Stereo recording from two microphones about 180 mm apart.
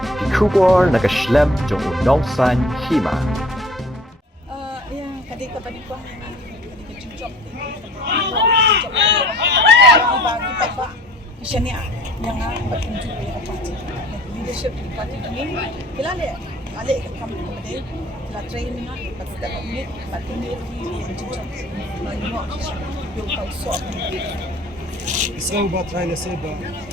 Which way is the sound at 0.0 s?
Centre (ahead or behind).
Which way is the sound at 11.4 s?
30° right (ahead or behind).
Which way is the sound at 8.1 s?
75° right (ahead or behind).